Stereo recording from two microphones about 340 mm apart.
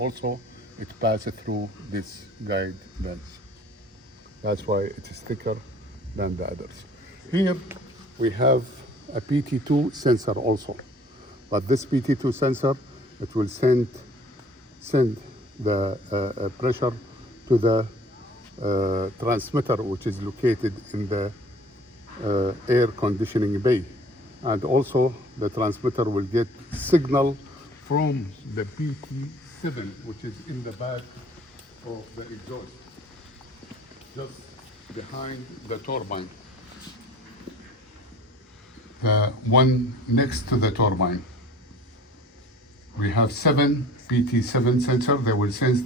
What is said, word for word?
Also, it passes through this guide belts. That's why it is thicker than the others. Here we have a P T two sensor also. But this P T two sensor, it will send, send the uh, pressure to the uh, transmitter, which is located in the uh, air conditioning bay. And also the transmitter will get signal from the P T seven, which is in the back of the exhaust, just behind the turbine. The one next to the turbine. We have seven P T seven sensors. They will sense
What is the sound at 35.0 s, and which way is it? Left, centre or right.
Speech, left.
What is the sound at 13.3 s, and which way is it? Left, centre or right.
Speech, centre.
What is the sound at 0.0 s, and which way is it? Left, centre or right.
Speech, right.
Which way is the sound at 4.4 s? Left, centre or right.
Right.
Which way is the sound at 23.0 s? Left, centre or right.
Centre.